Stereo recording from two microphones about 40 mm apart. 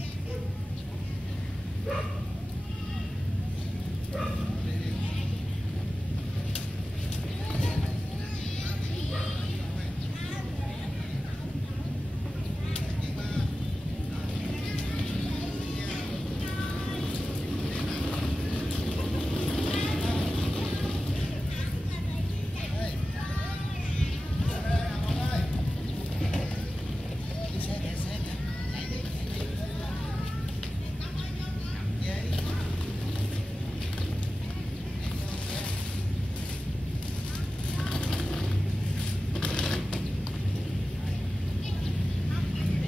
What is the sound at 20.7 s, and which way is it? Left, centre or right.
Music, left.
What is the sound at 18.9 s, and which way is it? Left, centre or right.
Vehicle, left.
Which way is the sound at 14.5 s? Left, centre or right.
Left.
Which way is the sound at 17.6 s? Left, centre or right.
Left.